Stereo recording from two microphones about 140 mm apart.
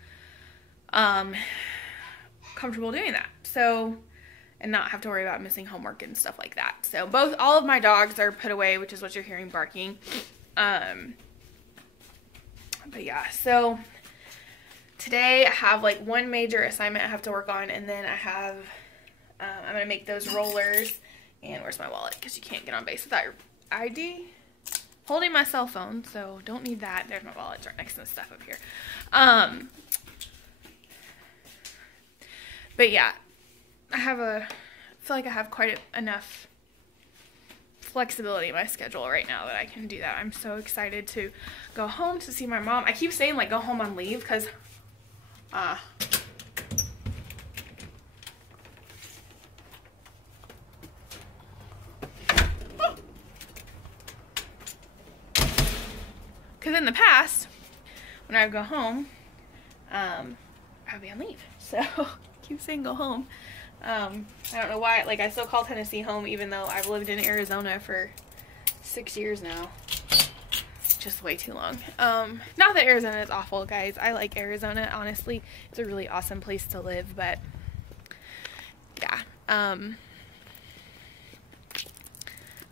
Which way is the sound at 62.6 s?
20° left (ahead or behind).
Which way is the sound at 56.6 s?
15° left (ahead or behind).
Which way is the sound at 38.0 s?
15° left (ahead or behind).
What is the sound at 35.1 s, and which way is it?
Speech, 15° left (ahead or behind).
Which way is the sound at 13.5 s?
10° left (ahead or behind).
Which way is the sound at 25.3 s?
15° left (ahead or behind).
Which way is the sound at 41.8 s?
10° left (ahead or behind).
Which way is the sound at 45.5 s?
5° left (ahead or behind).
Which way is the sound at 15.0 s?
5° left (ahead or behind).